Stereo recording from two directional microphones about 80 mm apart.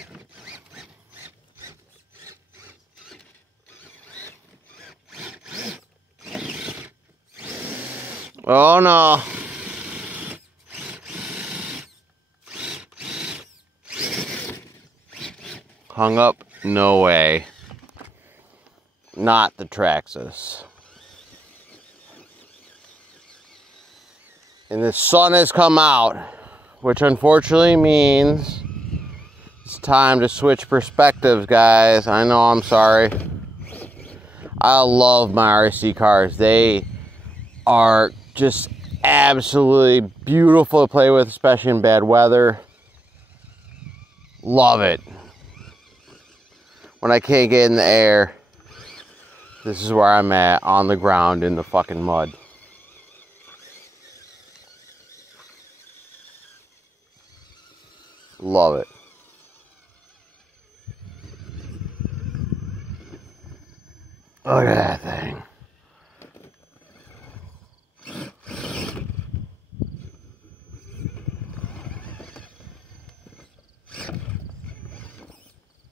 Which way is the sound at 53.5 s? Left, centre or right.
Left.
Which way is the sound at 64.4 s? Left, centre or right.
Right.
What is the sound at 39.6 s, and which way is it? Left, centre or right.
Speech, right.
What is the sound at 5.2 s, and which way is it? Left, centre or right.
Zipper, centre.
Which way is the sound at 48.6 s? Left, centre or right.
Centre.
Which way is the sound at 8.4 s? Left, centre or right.
Right.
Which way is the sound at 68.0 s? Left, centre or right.
Centre.